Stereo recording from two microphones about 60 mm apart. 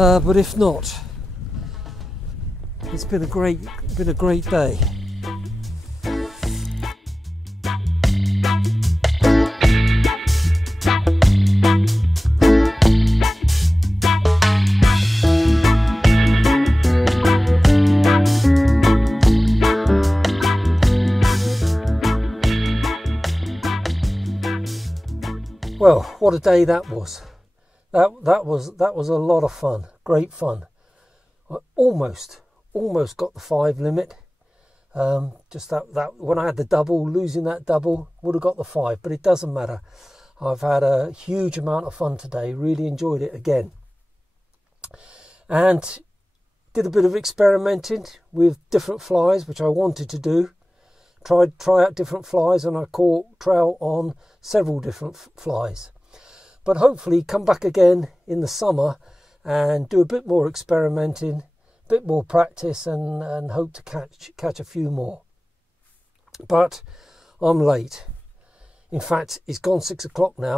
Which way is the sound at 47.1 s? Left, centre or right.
Centre.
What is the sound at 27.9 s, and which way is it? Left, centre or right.
Speech, centre.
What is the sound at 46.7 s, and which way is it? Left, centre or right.
Speech, centre.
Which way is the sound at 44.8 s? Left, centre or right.
Centre.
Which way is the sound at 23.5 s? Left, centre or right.
Centre.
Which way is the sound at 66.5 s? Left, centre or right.
Centre.